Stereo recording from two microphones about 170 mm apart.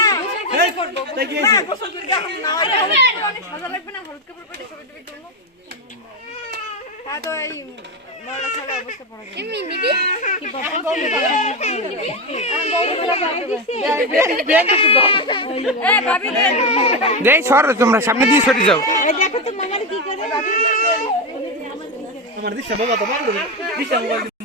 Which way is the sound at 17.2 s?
15° right (ahead or behind).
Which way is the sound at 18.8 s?
50° left (ahead or behind).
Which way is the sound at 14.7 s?
35° left (ahead or behind).